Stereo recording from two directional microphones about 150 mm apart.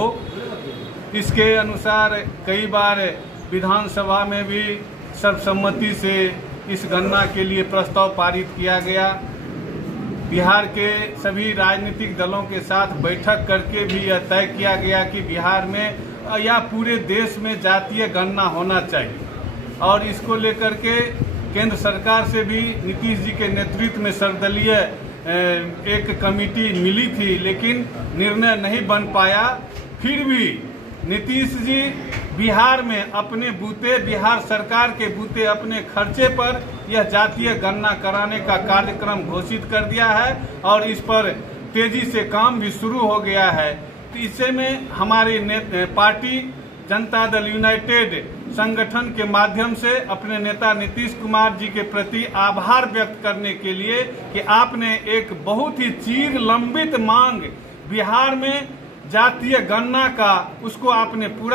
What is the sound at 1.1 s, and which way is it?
A man's voice, 15° left (ahead or behind).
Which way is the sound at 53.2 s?
15° left (ahead or behind).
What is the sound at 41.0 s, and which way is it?
A man's voice, 10° left (ahead or behind).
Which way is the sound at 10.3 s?
15° left (ahead or behind).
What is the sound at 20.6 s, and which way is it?
A man's voice, 15° left (ahead or behind).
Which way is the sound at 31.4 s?
15° left (ahead or behind).